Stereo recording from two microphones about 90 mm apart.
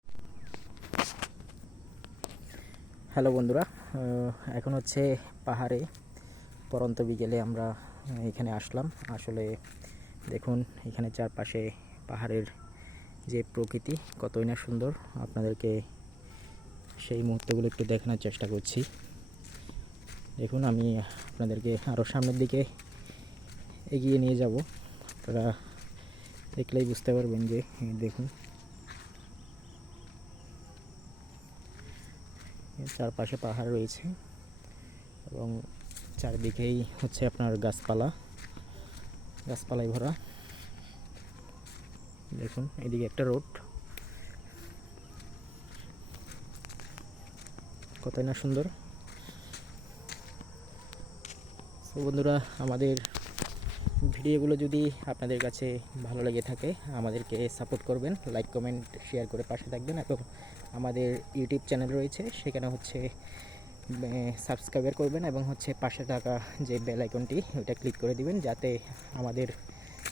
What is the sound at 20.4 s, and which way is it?
Speech, 85° right.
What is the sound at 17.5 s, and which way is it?
Speech, 90° right.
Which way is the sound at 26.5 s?
55° right (ahead or behind).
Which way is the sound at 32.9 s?
30° right (ahead or behind).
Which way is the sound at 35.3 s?
35° right (ahead or behind).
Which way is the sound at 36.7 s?
60° right (ahead or behind).